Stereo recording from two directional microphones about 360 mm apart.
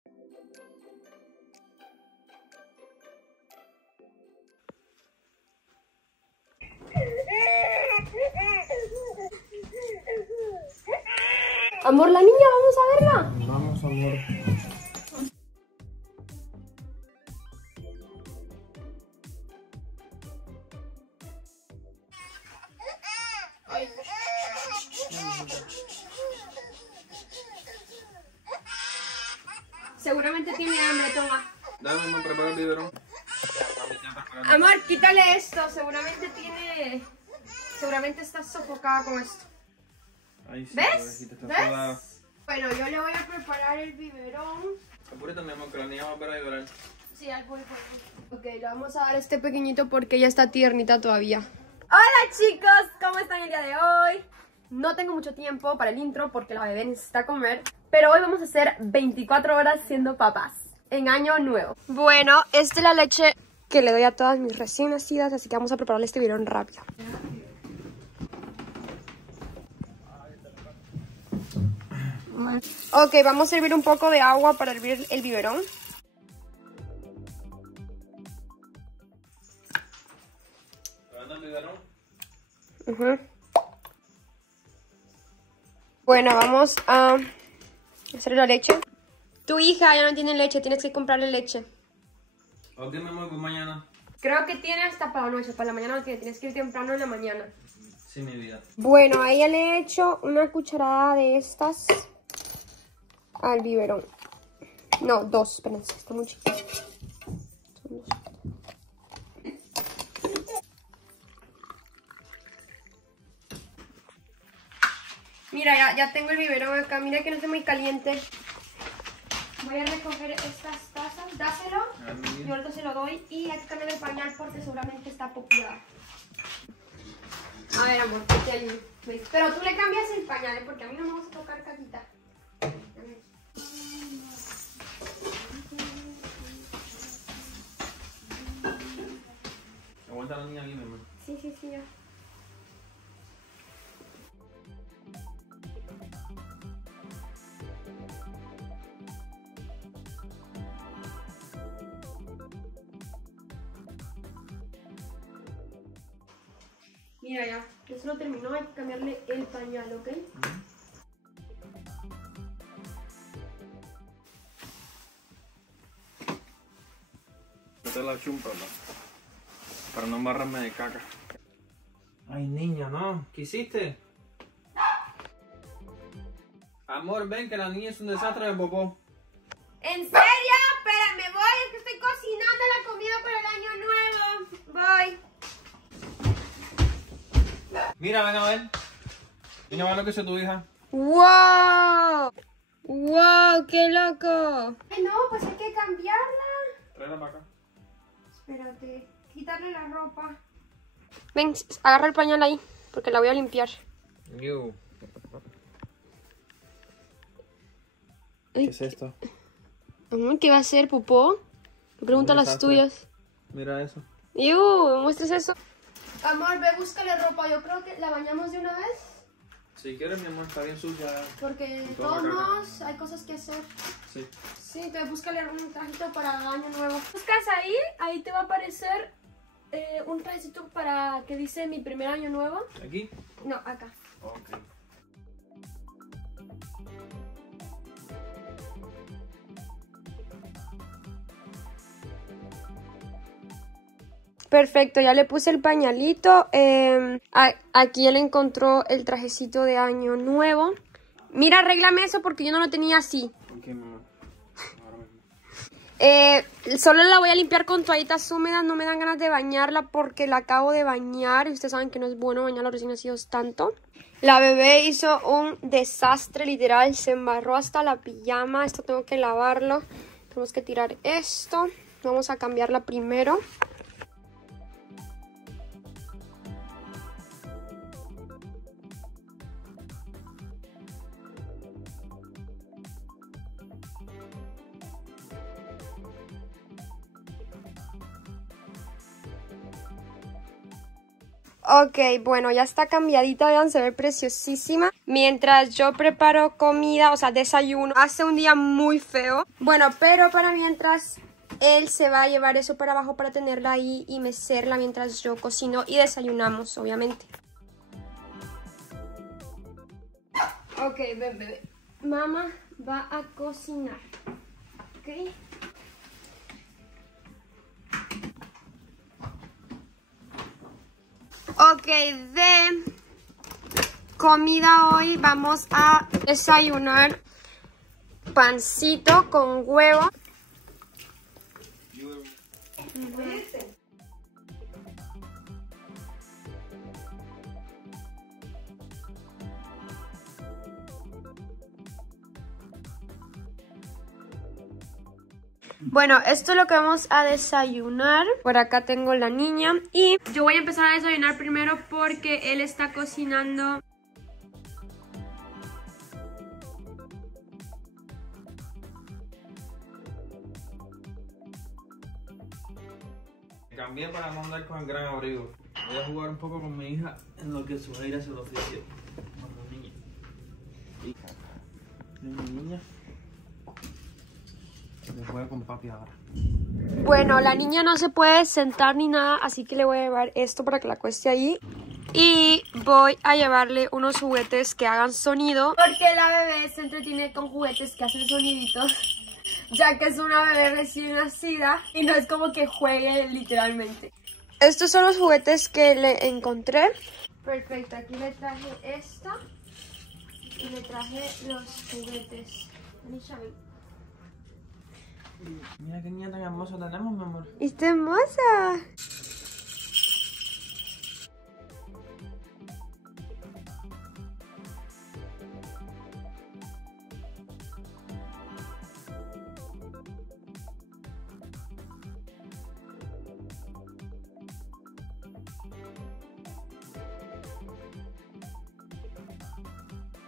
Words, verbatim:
Amor, la niña, ¿vamos a verla? Vamos, amor. Ay. Seguramente tiene hambre, toma. Dame, mamá, prepara el biberón. Amor, quítale esto, seguramente tiene... Seguramente está sofocada con esto. Ay, sí, ¿ves? ¿Ves? Toda... Bueno, yo le voy a preparar el biberón. Apúrate, mi amor, que la niña va a ver a llorar. Sí, al puri, puri. Ok, le vamos a dar este pequeñito porque ella está tiernita todavía. Hola chicos, ¿cómo están el día de hoy? No tengo mucho tiempo para el intro porque la bebé necesita comer, pero hoy vamos a hacer veinticuatro horas siendo papás en año nuevo. Bueno, esta es la leche que le doy a todas mis recién nacidas, así que vamos a prepararle este biberón rápido. Ok, vamos a servir un poco de agua para hervir el biberón. ¿Probando el biberón? Uh-huh. Bueno, vamos a hacer la leche. Tu hija ya no tiene leche, tienes que comprarle leche. Ok, me muevo mañana. Creo que tiene hasta para la noche, para la mañana no tiene, tienes que ir temprano en la mañana. Sí, mi vida. Bueno, a ella le he hecho una cucharada de estas al biberón. No, dos, espérense, está muy chiquito. Mira, ya, ya tengo el biberón acá, mira que no esté muy caliente. Voy a recoger estas tazas, dáselo, yo ahorita se lo doy y hay que cambiar el pañal porque seguramente está popeada. A ver, amor, que te ayudo. Pero tú le cambias el pañal, ¿eh? Porque a mí no me vas a tocar cajita. Aguanta la niña bien, mi amor. Sí, sí, sí, ya. Mira ya, eso lo terminó, hay que cambiarle el pañal, ¿ok? Uh-huh. Esta la chumpa, ¿no? Para no embarrarme de caca. Ay, niña, ¿no? ¿Qué hiciste? Amor, ven que la niña es un desastre de popó. ¿En serio? Espera, me voy, es que estoy cocinando la comida para el año nuevo. Voy. Mira, ven a ver. Niña, va lo que hizo tu hija. ¡Wow! ¡Wow! ¡Qué loco! Ay, no, pues hay que cambiarla. Tráela para acá. Espérate, quitarle la ropa. Ven, agarra el pañal ahí, porque la voy a limpiar. Yo. ¿Qué es esto? ¿Qué va a ser, popó? Me preguntan las tuyas. Mira eso. Yo, ¿muestras eso? Amor, ve, búscale ropa. Yo creo que la bañamos de una vez. Si quieres, mi amor, está bien sucia. Porque de todos modos hay cosas que hacer. Sí. Sí, te búscale un trajito para el año nuevo. Buscas ahí, ahí te va a aparecer Eh, un trajecito para que dice mi primer año nuevo. ¿Aquí? No, acá. Ok. Perfecto, ya le puse el pañalito. Eh, aquí él encontró el trajecito de año nuevo. Mira, arréglame eso porque yo no lo tenía así. Ok, mamá. Eh, solo la voy a limpiar con toallitas húmedas, no me dan ganas de bañarla porque la acabo de bañar y ustedes saben que no es bueno bañar a los recién nacidos tanto. La bebé hizo un desastre literal, se embarró hasta la pijama, esto tengo que lavarlo, tenemos que tirar esto, vamos a cambiarla primero. Ok, bueno, ya está cambiadita, vean, se ve preciosísima. Mientras yo preparo comida, o sea, desayuno. Hace un día muy feo. Bueno, pero para mientras él se va a llevar eso para abajo para tenerla ahí y mecerla mientras yo cocino y desayunamos, obviamente. Ok, ven, bebé. Mamá va a cocinar. Ok. Ok, de comida hoy vamos a desayunar pancito con huevo. Uh-huh. Bueno, esto es lo que vamos a desayunar. Por acá tengo la niña y yo voy a empezar a desayunar primero porque él está cocinando. Me cambié para no andar con el gran abrigo. Voy a jugar un poco con mi hija en lo que Suheira se lo ofició. Como niña. Y mi niña. Se juega con papi ahora. Bueno, la niña no se puede sentar ni nada, así que le voy a llevar esto para que la acueste ahí. Y voy a llevarle unos juguetes que hagan sonido, porque la bebé se entretiene con juguetes que hacen soniditos, ya que es una bebé recién nacida y no es como que juegue literalmente. Estos son los juguetes que le encontré. Perfecto, aquí le traje esta y le traje los juguetes. Mira qué niña tan hermosa tenemos, mi amor. ¡Está hermosa!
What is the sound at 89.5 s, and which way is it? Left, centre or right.
A woman's voice, centre.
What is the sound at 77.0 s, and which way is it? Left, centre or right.
Music, centre.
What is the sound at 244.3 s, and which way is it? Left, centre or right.
Speech, centre.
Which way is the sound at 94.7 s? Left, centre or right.
Centre.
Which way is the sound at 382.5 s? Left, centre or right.
Centre.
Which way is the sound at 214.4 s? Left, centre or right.
Centre.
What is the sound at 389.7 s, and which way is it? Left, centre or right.
Speech, centre.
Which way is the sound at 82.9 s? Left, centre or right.
Centre.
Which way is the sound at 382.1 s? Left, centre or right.
Centre.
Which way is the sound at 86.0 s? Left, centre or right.
Centre.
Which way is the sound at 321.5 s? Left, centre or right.
Centre.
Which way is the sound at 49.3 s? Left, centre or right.
Left.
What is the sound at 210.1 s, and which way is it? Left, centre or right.
Speech, left.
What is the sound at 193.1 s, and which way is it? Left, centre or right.
Child singing, centre.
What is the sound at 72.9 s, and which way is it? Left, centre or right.
Speech, centre.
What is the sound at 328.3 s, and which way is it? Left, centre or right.
Speech, centre.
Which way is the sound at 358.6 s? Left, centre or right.
Centre.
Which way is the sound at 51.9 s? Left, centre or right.
Centre.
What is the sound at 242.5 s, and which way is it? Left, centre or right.
Music, centre.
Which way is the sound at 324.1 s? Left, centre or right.
Centre.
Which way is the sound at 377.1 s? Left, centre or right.
Centre.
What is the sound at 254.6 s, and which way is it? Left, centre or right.
Speech, centre.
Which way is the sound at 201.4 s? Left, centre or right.
Centre.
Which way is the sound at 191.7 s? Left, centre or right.
Centre.